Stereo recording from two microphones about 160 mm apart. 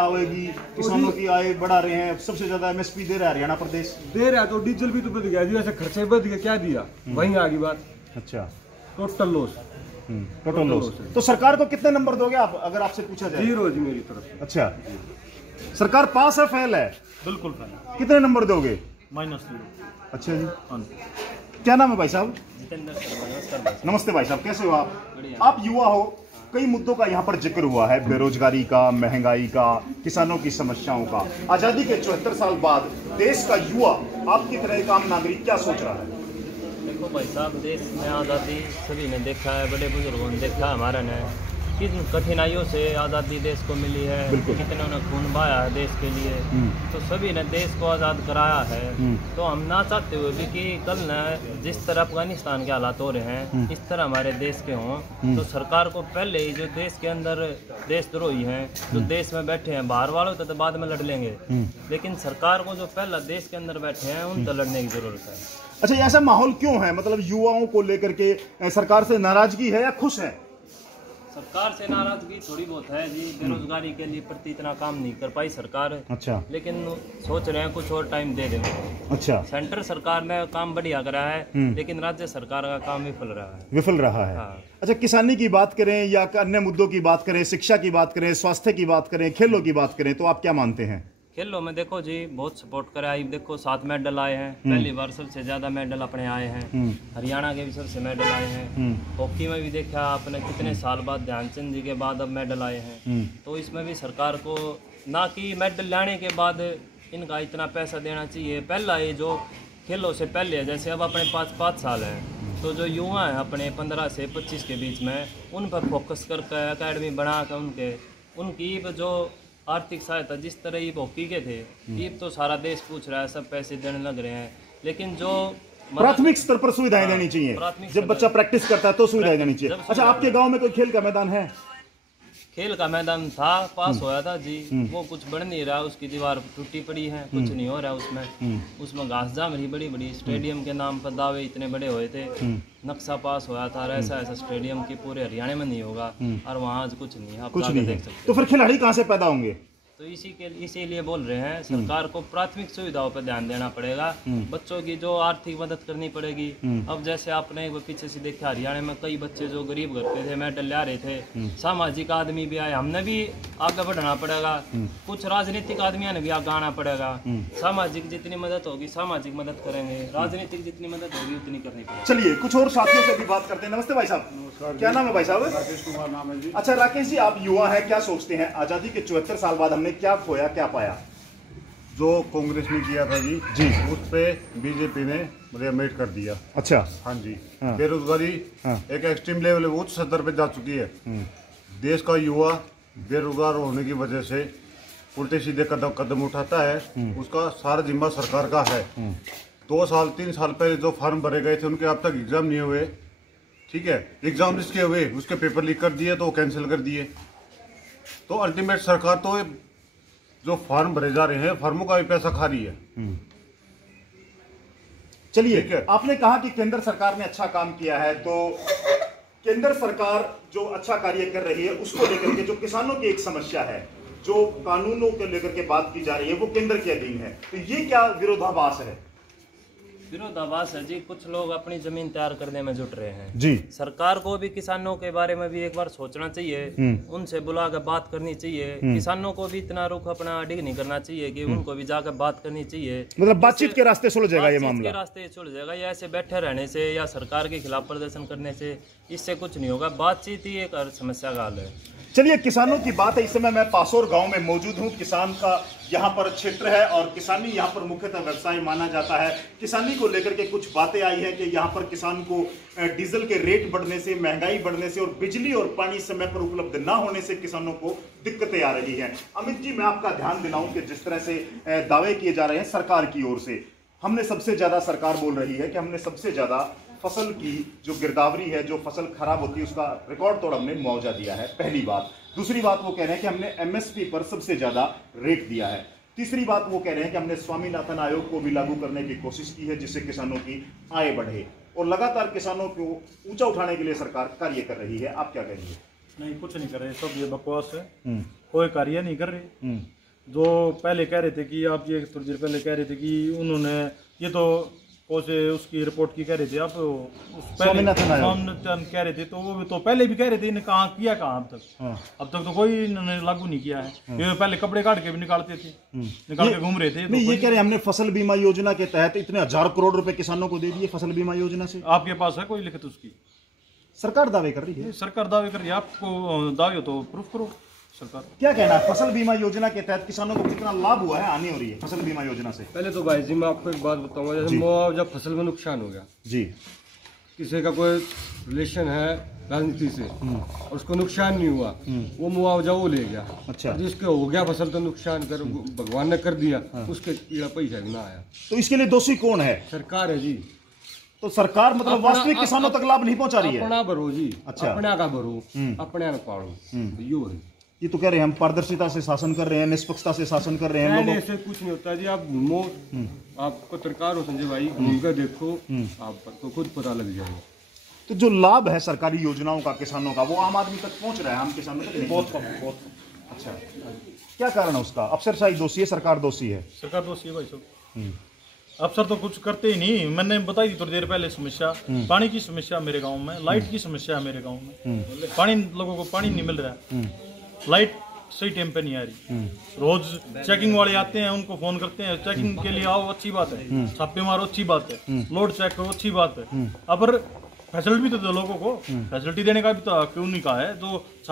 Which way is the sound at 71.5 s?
25° left (ahead or behind).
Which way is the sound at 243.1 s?
65° right (ahead or behind).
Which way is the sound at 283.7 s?
10° left (ahead or behind).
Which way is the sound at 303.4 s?
10° left (ahead or behind).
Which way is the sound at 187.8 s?
5° left (ahead or behind).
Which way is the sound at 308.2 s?
10° left (ahead or behind).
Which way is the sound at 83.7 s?
55° right (ahead or behind).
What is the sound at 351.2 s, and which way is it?
Speech, 35° right (ahead or behind).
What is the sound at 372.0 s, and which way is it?
Speech, 15° left (ahead or behind).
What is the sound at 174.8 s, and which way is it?
Speech, 5° right (ahead or behind).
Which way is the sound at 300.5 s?
10° left (ahead or behind).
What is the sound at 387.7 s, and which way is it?
A man's voice, 10° left (ahead or behind).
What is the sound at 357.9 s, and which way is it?
A man's voice, 20° right (ahead or behind).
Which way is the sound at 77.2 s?
5° left (ahead or behind).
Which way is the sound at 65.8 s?
50° right (ahead or behind).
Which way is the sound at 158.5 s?
5° left (ahead or behind).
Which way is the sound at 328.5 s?
30° right (ahead or behind).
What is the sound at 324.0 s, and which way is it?
A man's voice, 40° right (ahead or behind).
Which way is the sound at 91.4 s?
Centre (ahead or behind).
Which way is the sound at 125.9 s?
40° right (ahead or behind).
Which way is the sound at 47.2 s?
10° left (ahead or behind).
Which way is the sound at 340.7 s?
5° left (ahead or behind).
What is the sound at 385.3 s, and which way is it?
Speech, 5° left (ahead or behind).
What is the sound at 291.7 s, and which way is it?
A man's voice, 5° left (ahead or behind).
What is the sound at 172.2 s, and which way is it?
Speech, centre (ahead or behind).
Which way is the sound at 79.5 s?
5° left (ahead or behind).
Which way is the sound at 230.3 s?
10° left (ahead or behind).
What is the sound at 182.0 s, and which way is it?
Speech, 35° left (ahead or behind).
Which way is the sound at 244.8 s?
5° left (ahead or behind).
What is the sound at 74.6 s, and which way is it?
Speech, 15° left (ahead or behind).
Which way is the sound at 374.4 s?
25° right (ahead or behind).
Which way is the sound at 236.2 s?
5° right (ahead or behind).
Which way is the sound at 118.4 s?
10° left (ahead or behind).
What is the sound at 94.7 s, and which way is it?
A man's voice, 10° left (ahead or behind).